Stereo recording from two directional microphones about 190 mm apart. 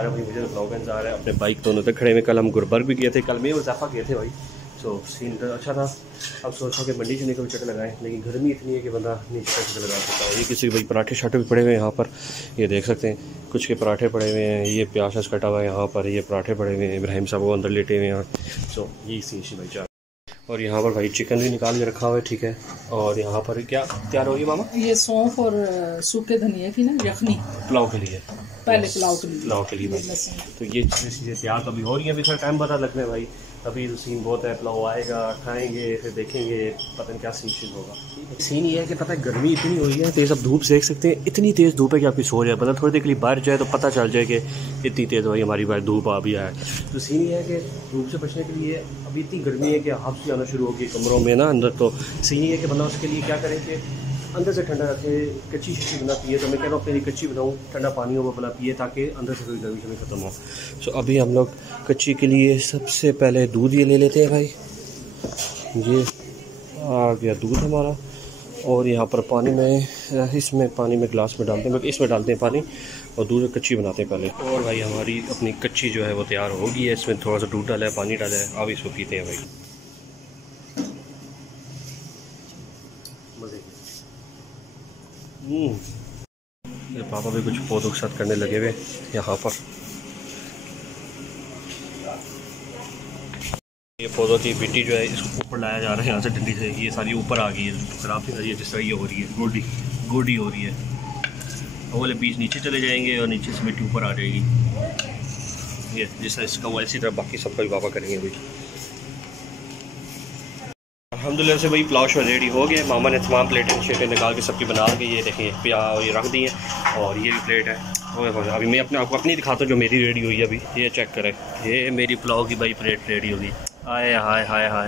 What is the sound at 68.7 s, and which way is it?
Speech, centre (ahead or behind).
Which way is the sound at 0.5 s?
Centre (ahead or behind).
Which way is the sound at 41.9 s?
15° right (ahead or behind).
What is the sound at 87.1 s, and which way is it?
Speech, centre (ahead or behind).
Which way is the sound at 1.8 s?
5° right (ahead or behind).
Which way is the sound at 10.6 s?
10° right (ahead or behind).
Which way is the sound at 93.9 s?
5° right (ahead or behind).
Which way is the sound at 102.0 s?
5° right (ahead or behind).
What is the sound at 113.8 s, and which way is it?
Speech, 15° right (ahead or behind).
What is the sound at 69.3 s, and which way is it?
Speech, 20° right (ahead or behind).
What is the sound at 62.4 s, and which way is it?
Speech, 10° right (ahead or behind).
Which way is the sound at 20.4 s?
Centre (ahead or behind).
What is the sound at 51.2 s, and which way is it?
Speech, 20° right (ahead or behind).